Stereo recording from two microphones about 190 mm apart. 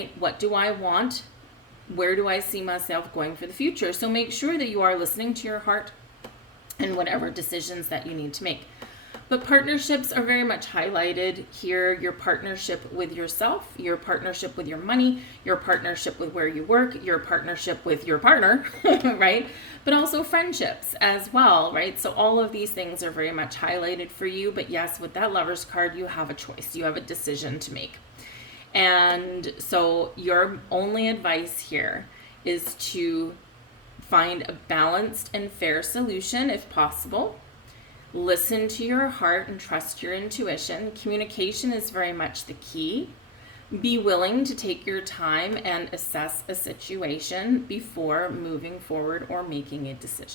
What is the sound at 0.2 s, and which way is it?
Speech, 55° left (ahead or behind).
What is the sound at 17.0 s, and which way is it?
A woman's voice, 50° left (ahead or behind).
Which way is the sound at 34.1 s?
55° left (ahead or behind).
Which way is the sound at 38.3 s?
55° left (ahead or behind).